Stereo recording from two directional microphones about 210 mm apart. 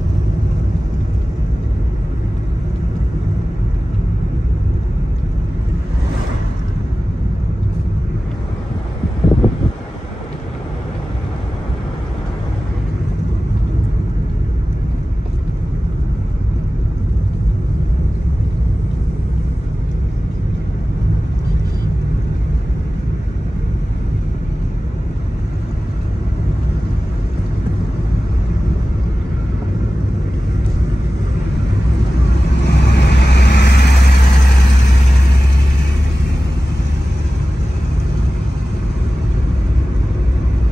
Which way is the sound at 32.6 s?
50° left (ahead or behind).